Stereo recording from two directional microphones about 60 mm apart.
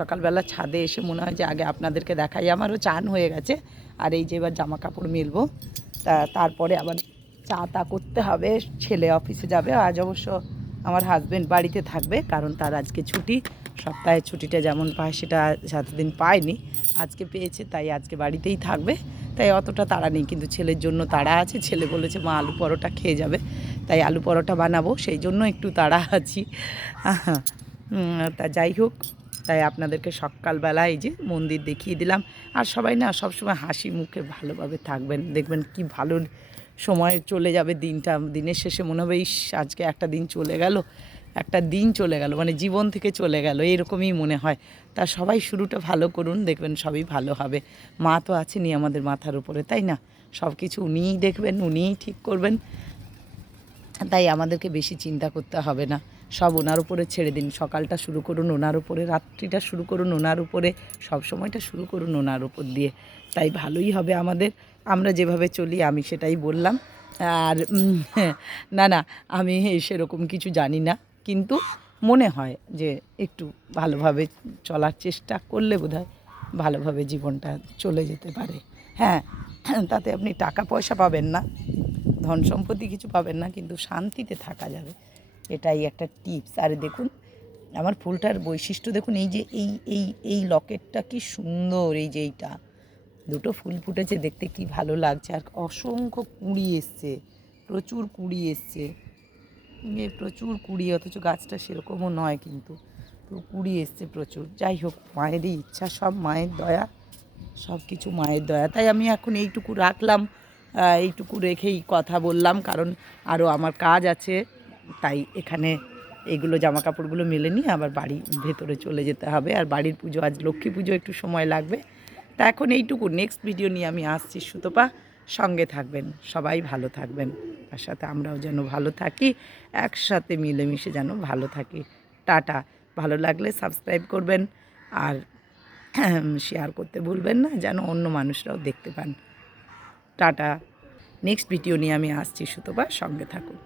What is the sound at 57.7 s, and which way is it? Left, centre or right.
A man's voice, centre.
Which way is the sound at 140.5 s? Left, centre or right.
Centre.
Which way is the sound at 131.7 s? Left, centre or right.
Centre.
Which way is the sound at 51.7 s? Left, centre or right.
Centre.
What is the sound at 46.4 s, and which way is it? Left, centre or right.
Speech, centre.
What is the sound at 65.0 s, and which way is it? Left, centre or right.
Speech, centre.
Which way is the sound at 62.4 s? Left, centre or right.
Centre.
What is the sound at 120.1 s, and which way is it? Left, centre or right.
Speech, left.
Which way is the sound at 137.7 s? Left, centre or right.
Centre.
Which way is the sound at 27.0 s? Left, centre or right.
Right.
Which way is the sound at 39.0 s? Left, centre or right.
Right.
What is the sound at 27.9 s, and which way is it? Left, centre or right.
Speech, centre.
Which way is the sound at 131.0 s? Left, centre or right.
Centre.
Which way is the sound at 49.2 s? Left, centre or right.
Right.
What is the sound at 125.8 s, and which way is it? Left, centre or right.
Speech, centre.